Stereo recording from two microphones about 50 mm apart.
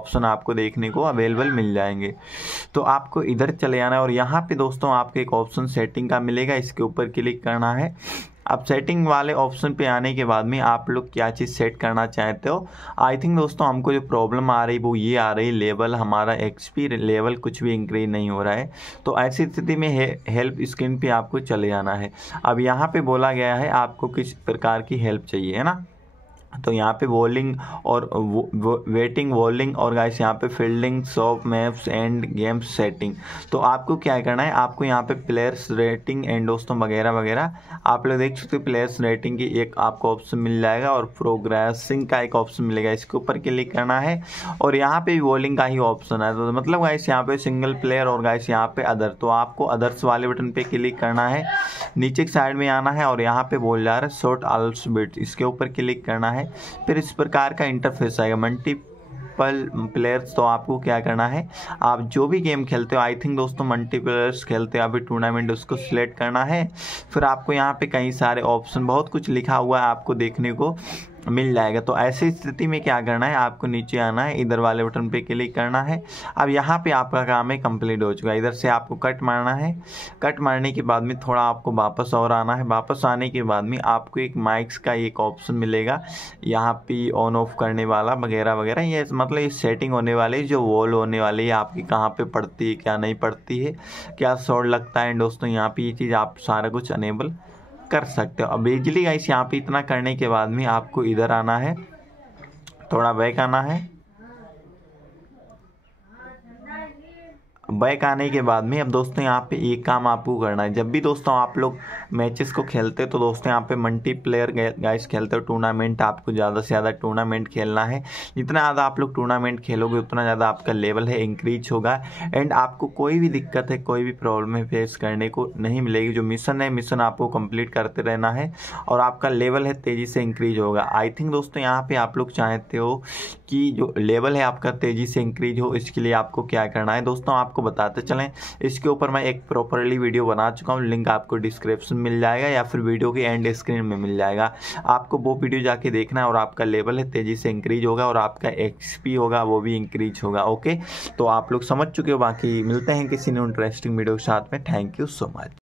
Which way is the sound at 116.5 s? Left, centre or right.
Right.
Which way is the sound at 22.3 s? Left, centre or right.
Right.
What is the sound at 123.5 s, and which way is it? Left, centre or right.
Speech, right.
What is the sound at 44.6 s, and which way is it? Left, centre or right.
Speech, right.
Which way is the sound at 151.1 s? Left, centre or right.
Right.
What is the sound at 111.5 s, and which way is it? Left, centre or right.
Speech, right.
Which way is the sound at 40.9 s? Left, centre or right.
Right.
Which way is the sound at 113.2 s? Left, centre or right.
Right.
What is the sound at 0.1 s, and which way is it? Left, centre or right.
A man's voice, right.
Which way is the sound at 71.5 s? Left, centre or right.
Centre.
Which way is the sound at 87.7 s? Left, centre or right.
Centre.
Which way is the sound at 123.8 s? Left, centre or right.
Right.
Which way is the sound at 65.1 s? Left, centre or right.
Right.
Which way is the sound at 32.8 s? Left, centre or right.
Centre.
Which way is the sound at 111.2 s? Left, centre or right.
Right.